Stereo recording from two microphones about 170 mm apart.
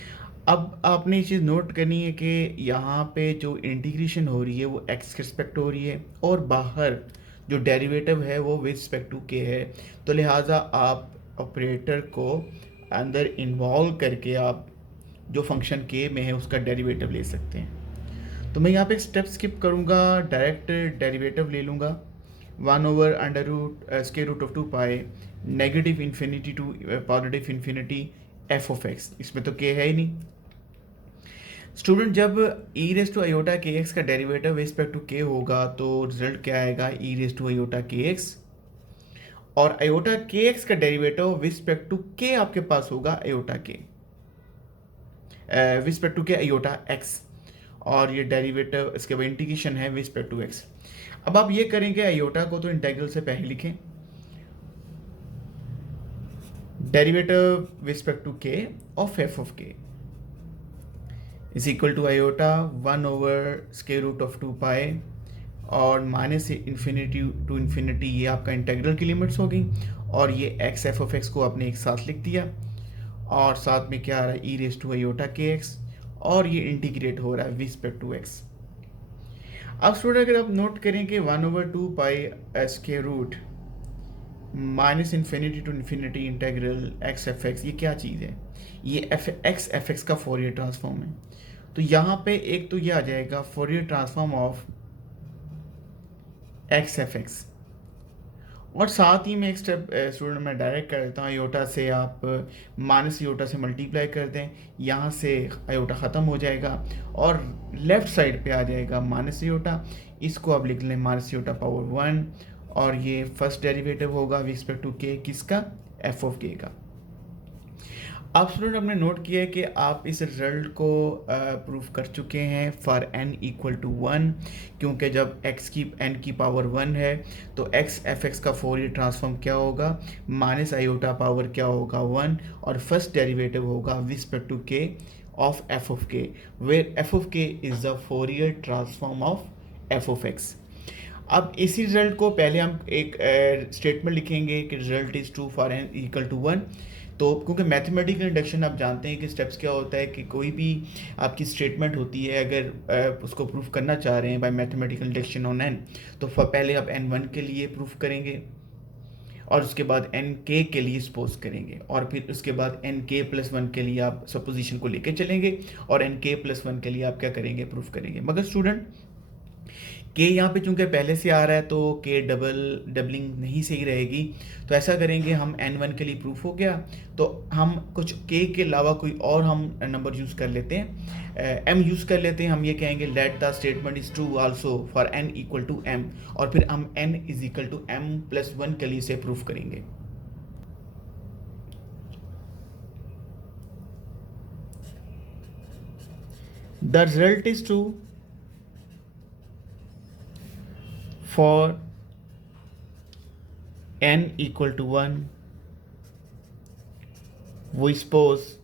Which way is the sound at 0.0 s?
60° right (ahead or behind).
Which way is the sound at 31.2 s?
60° right (ahead or behind).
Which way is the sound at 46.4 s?
55° right (ahead or behind).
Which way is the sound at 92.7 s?
60° right (ahead or behind).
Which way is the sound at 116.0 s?
55° right (ahead or behind).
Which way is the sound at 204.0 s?
50° right (ahead or behind).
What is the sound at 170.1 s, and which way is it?
A man's voice, 55° right (ahead or behind).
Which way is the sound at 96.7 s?
60° right (ahead or behind).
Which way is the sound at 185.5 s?
55° right (ahead or behind).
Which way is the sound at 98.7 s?
60° right (ahead or behind).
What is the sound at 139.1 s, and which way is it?
Speech, 50° right (ahead or behind).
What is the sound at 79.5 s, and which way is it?
Speech, 60° right (ahead or behind).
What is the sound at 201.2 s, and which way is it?
Speech, 50° right (ahead or behind).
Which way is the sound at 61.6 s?
55° right (ahead or behind).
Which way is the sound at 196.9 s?
50° right (ahead or behind).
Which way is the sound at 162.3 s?
55° right (ahead or behind).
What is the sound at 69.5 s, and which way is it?
Speech, 60° right (ahead or behind).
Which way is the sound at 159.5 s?
55° right (ahead or behind).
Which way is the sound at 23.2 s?
60° right (ahead or behind).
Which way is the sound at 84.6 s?
55° right (ahead or behind).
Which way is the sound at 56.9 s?
55° right (ahead or behind).